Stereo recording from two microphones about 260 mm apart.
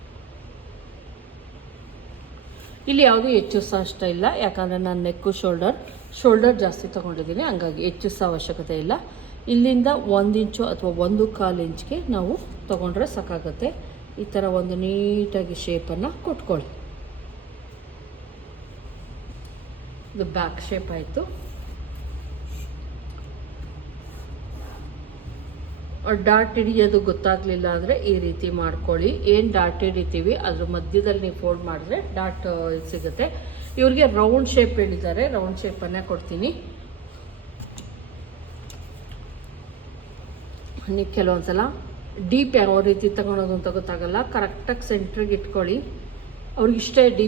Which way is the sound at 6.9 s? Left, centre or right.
Right.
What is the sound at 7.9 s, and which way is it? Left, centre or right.
A woman's voice, centre.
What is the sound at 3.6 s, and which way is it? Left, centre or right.
A woman's voice, centre.